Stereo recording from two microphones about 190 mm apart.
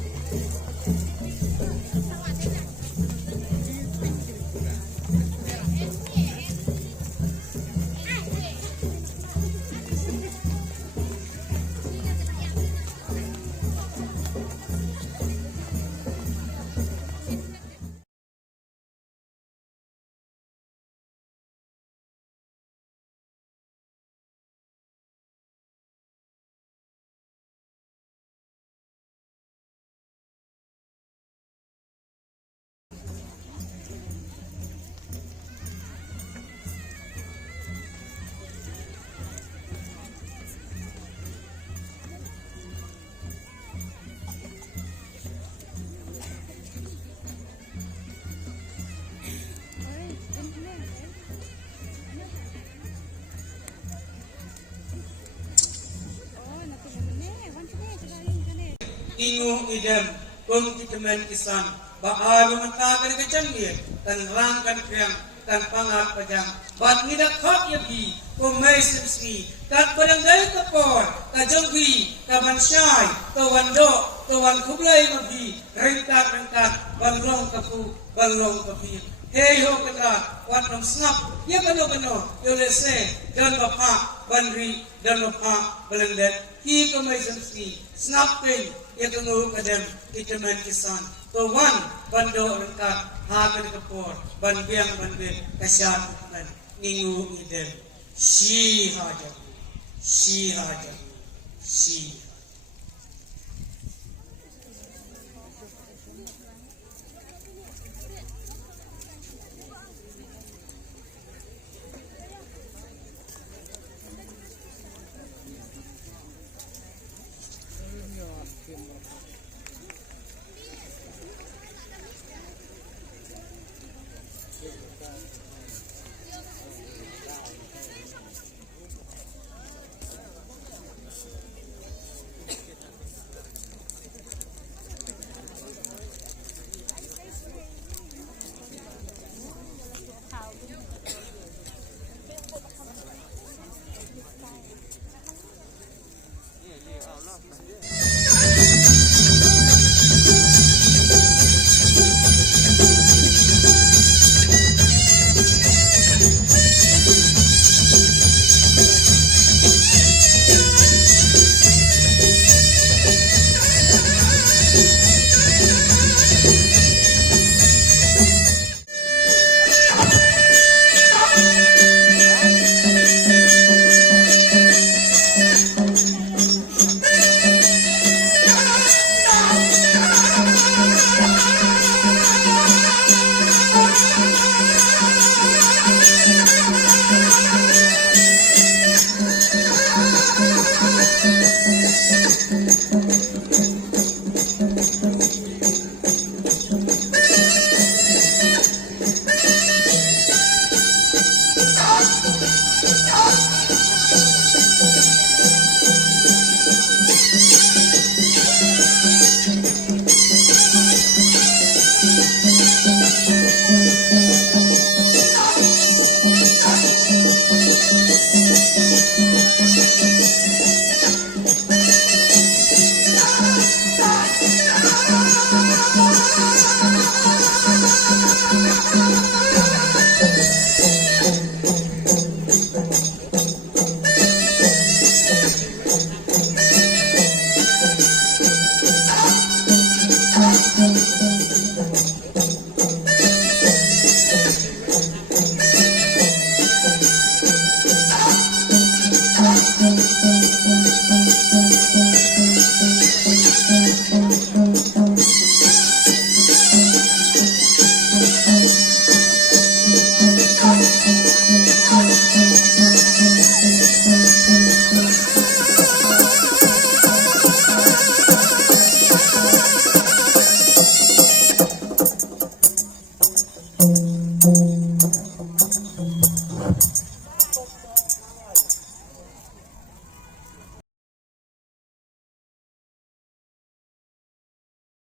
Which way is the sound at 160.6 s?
40° right (ahead or behind).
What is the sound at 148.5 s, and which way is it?
Music, 55° right (ahead or behind).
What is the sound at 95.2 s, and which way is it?
A man's voice, 55° right (ahead or behind).